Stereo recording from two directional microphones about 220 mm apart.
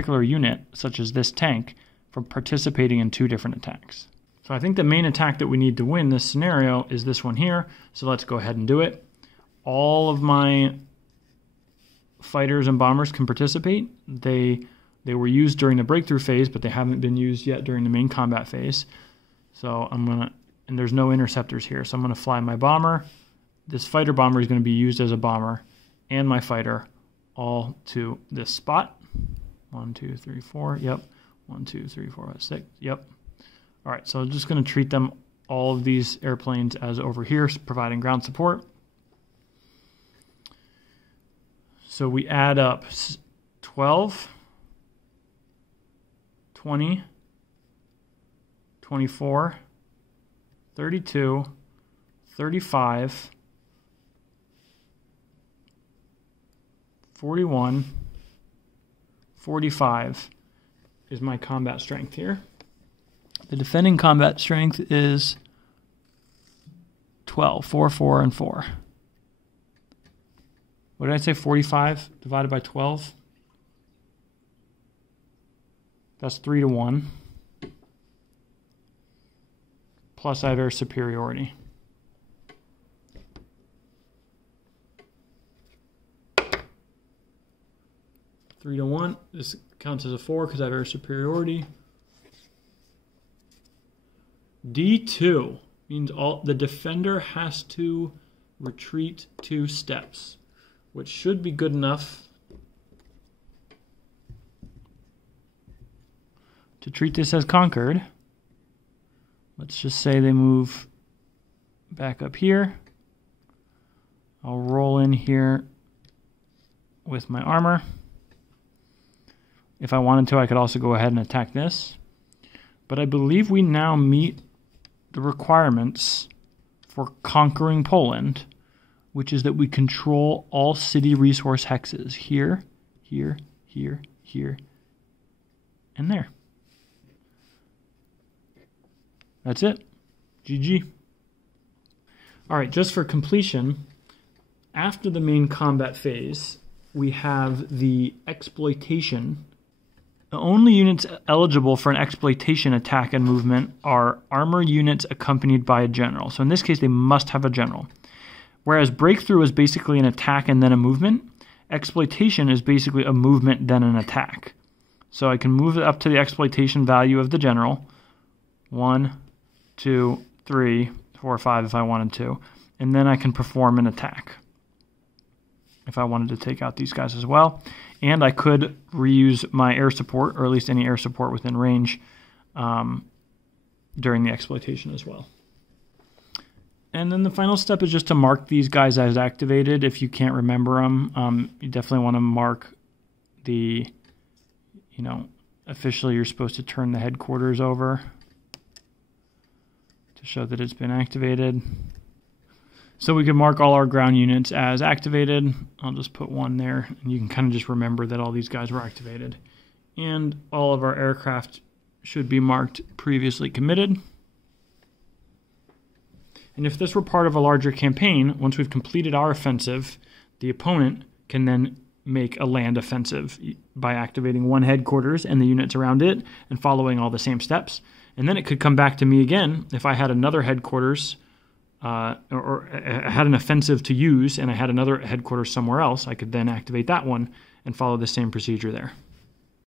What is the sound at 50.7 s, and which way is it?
Speech, 10° left (ahead or behind).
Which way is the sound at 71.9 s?
25° left (ahead or behind).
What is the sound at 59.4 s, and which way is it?
Speech, 15° left (ahead or behind).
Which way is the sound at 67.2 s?
20° left (ahead or behind).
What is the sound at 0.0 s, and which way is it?
Speech, 5° left (ahead or behind).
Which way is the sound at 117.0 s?
10° left (ahead or behind).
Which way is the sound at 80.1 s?
5° left (ahead or behind).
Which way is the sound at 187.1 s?
25° left (ahead or behind).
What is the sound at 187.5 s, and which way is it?
Speech, 15° left (ahead or behind).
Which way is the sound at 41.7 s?
10° left (ahead or behind).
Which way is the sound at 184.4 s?
25° left (ahead or behind).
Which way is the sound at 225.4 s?
5° left (ahead or behind).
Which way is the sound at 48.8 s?
10° left (ahead or behind).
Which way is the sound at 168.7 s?
5° left (ahead or behind).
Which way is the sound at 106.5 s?
5° left (ahead or behind).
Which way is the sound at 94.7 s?
30° left (ahead or behind).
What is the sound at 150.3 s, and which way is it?
Speech, 5° left (ahead or behind).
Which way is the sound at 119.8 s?
10° left (ahead or behind).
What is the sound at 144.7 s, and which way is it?
Speech, 25° left (ahead or behind).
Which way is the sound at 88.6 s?
25° left (ahead or behind).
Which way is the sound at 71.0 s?
10° left (ahead or behind).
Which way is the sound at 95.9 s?
30° left (ahead or behind).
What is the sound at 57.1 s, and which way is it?
Speech, 10° left (ahead or behind).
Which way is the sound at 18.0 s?
15° left (ahead or behind).